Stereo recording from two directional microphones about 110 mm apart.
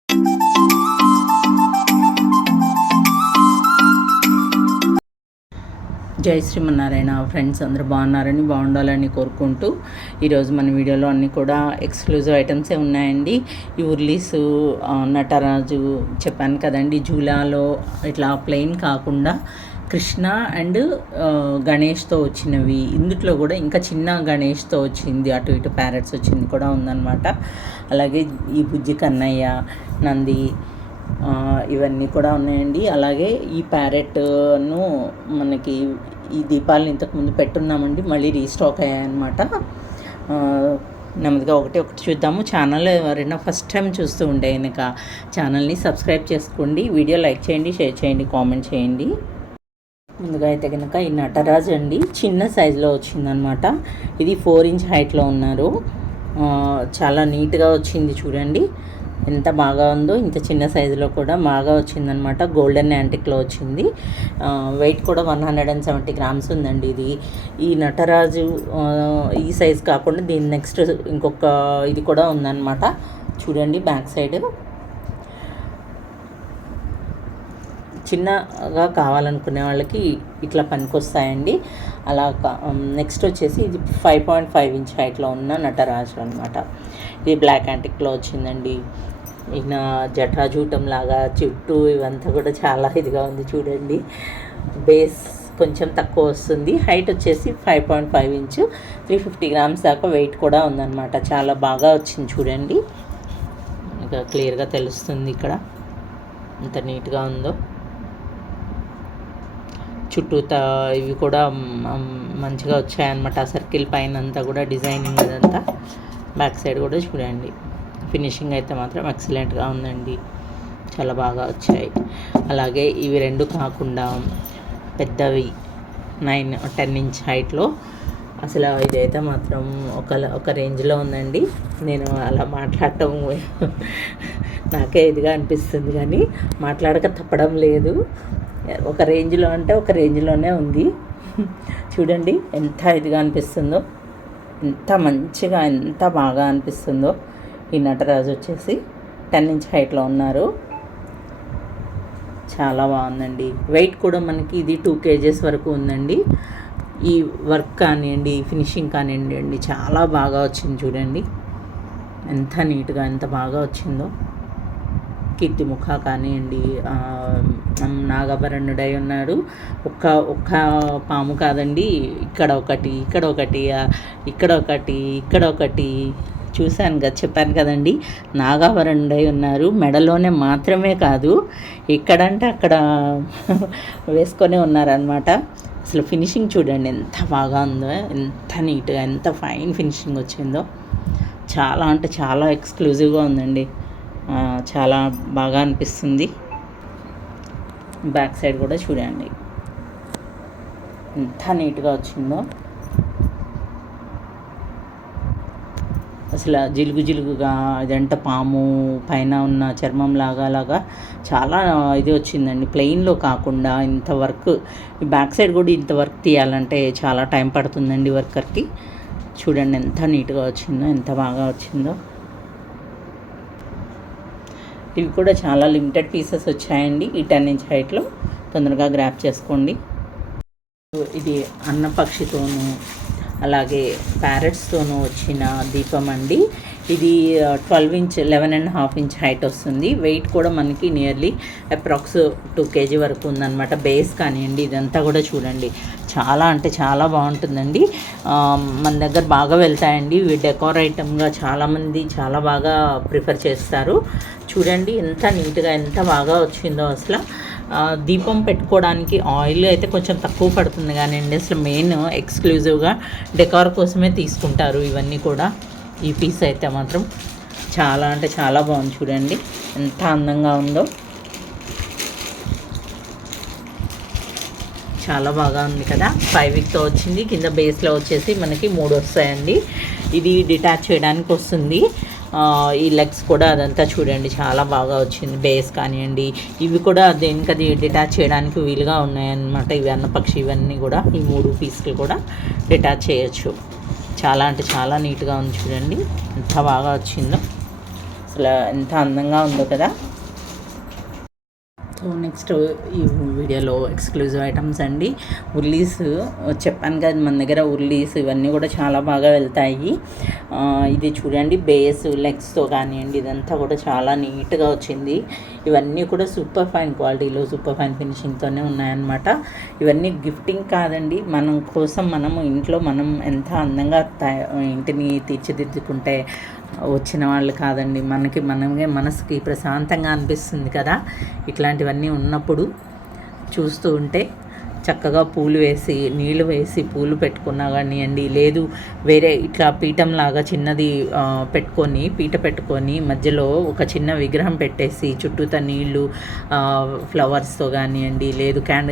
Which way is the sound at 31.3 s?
10° left (ahead or behind).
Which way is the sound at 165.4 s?
20° right (ahead or behind).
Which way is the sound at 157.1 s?
30° right (ahead or behind).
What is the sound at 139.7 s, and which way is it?
A woman's voice, 20° right (ahead or behind).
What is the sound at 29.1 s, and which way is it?
Speech, 15° right (ahead or behind).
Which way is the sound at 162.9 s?
25° right (ahead or behind).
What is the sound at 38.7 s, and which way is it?
Speech, 35° left (ahead or behind).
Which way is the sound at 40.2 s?
25° left (ahead or behind).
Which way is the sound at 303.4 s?
10° right (ahead or behind).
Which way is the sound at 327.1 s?
20° right (ahead or behind).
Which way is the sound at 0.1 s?
Centre (ahead or behind).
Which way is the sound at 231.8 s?
15° right (ahead or behind).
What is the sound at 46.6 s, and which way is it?
Speech, 10° right (ahead or behind).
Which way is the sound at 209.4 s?
15° right (ahead or behind).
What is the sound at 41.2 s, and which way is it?
Speech, 5° left (ahead or behind).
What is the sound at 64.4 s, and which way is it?
Speech, 30° right (ahead or behind).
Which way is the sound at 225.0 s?
10° right (ahead or behind).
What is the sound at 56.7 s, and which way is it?
Speech, 25° right (ahead or behind).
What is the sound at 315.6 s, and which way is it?
Speech, 30° right (ahead or behind).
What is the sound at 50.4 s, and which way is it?
Speech, 25° right (ahead or behind).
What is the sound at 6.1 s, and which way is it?
Speech, 10° right (ahead or behind).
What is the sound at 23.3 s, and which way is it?
Speech, 15° right (ahead or behind).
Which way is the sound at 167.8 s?
10° right (ahead or behind).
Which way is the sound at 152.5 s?
20° right (ahead or behind).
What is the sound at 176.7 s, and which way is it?
A woman's voice, 5° right (ahead or behind).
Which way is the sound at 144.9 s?
20° right (ahead or behind).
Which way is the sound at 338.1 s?
25° right (ahead or behind).